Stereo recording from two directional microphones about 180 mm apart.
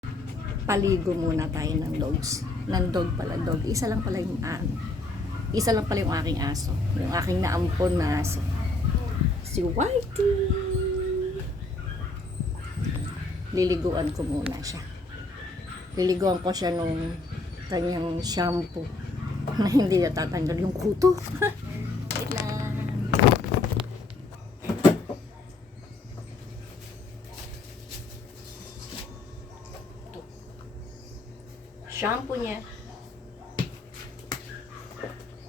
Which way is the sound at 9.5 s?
40° right (ahead or behind).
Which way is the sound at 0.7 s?
15° right (ahead or behind).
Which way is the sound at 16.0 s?
20° right (ahead or behind).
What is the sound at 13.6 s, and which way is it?
A woman's voice, 20° right (ahead or behind).